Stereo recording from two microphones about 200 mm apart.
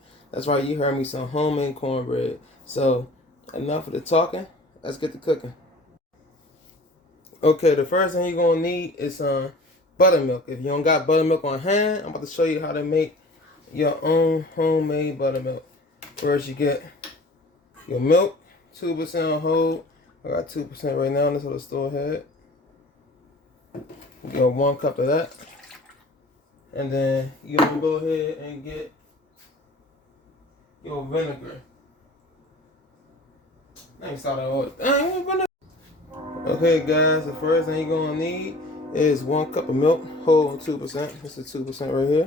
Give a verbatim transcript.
That's right, you heard me, some homemade cornbread. So, enough of the talking. Let's get to cooking. Okay, the first thing you're going to need is uh, buttermilk. If you don't got buttermilk on hand, I'm about to show you how to make your own homemade buttermilk. First, you get your milk, two percent whole. I got two percent right now, that's what the store had. You get one cup of that. And then you're going to go ahead and get your vinegar. I ain't started all the Okay, guys, the first thing you're going to need is one cup of milk, whole two percent. This is two percent right here.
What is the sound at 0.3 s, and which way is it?
Speech, 30° left (ahead or behind).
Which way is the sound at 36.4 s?
55° left (ahead or behind).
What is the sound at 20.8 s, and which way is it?
Speech, 50° left (ahead or behind).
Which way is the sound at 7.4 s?
35° left (ahead or behind).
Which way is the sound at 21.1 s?
50° left (ahead or behind).